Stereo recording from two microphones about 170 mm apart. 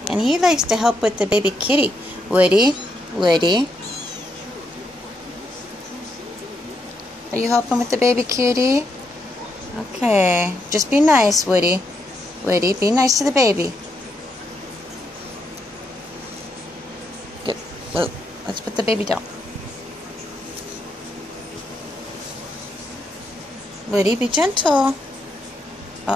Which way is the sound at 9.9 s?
10° right (ahead or behind).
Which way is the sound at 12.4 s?
20° right (ahead or behind).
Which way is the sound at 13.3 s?
20° right (ahead or behind).